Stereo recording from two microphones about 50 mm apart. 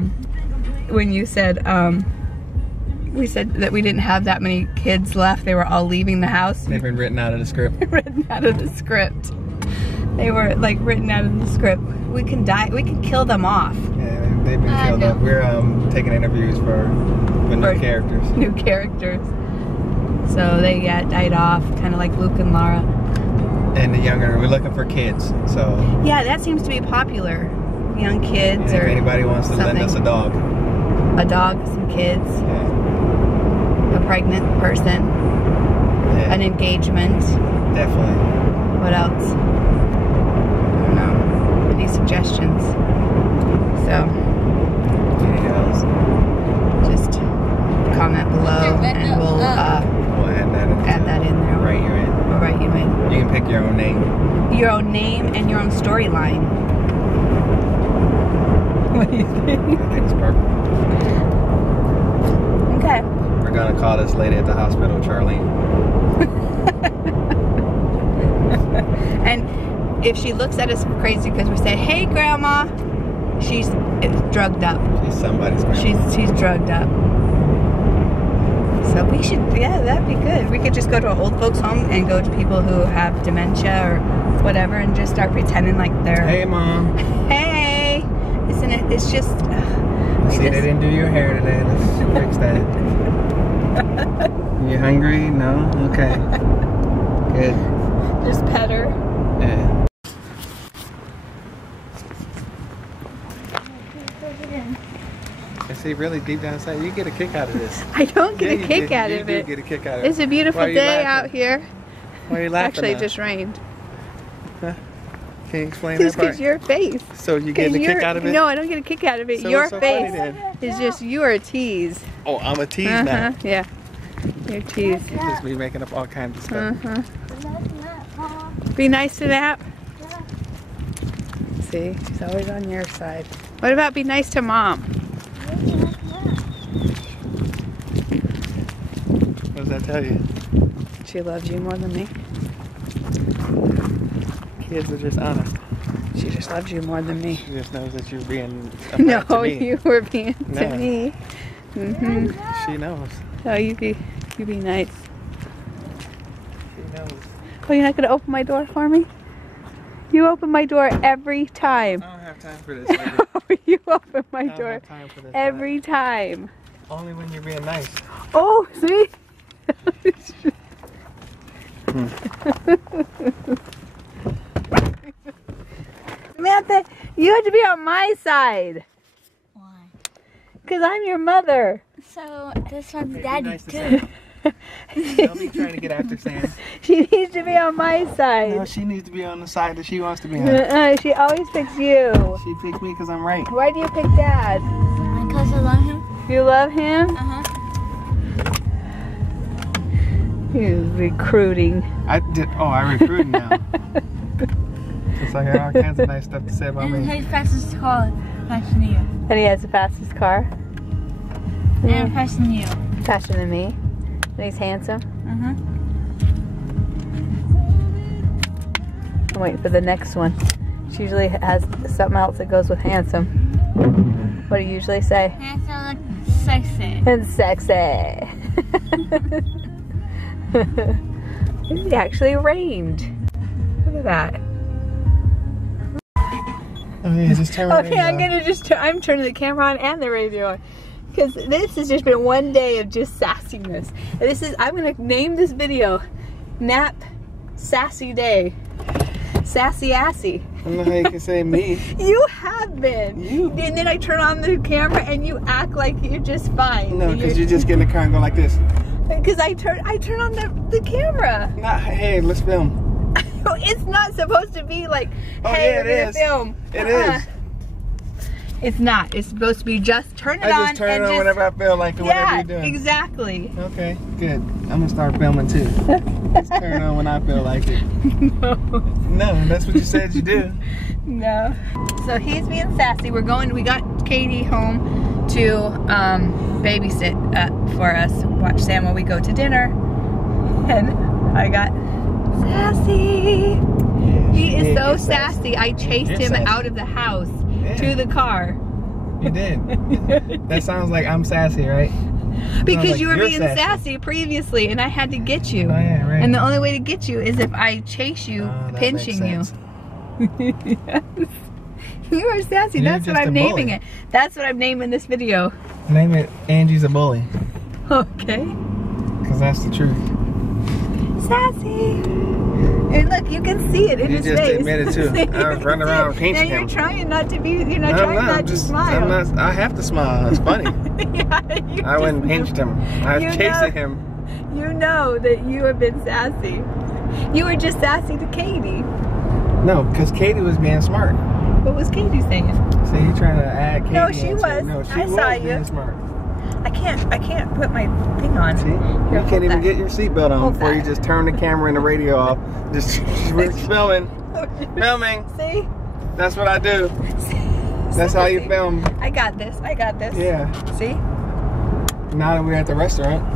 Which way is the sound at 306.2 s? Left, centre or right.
Left.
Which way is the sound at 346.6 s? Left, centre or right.
Centre.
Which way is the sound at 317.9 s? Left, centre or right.
Centre.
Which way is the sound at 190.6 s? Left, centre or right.
Centre.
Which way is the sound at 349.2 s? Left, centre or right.
Right.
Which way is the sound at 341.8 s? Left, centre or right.
Left.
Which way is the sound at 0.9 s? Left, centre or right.
Centre.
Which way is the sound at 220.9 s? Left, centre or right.
Left.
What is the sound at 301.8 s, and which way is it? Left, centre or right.
Speech, left.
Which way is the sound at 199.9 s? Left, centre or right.
Centre.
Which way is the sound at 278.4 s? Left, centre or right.
Left.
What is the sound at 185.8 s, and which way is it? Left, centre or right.
Speech, right.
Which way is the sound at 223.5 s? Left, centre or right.
Right.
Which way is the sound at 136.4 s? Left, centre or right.
Centre.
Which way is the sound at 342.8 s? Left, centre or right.
Right.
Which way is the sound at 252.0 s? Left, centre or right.
Left.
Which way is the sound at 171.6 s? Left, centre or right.
Left.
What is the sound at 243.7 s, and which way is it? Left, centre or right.
Speech, left.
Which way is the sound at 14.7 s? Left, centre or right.
Centre.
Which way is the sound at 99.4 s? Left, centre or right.
Centre.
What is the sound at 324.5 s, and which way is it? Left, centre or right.
Speech, centre.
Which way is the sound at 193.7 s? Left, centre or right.
Right.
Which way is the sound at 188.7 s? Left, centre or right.
Centre.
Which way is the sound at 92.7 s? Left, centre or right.
Left.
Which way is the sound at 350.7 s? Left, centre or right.
Right.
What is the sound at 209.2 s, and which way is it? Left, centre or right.
A woman's voice, left.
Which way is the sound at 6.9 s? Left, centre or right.
Centre.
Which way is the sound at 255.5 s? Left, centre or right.
Left.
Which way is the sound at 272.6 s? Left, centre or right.
Left.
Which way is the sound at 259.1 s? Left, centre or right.
Left.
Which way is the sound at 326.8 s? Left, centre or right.
Left.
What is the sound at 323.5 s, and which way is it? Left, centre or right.
Speech, left.